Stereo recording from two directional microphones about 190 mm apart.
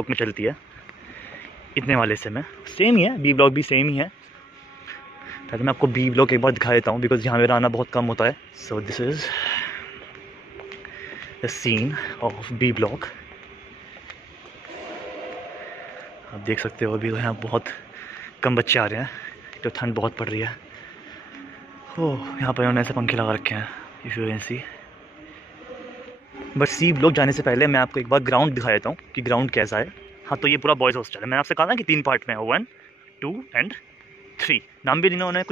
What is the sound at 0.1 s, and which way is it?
A man's voice, 10° left (ahead or behind).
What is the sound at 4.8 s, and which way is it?
Speech, 15° left (ahead or behind).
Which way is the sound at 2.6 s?
30° left (ahead or behind).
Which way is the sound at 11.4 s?
15° left (ahead or behind).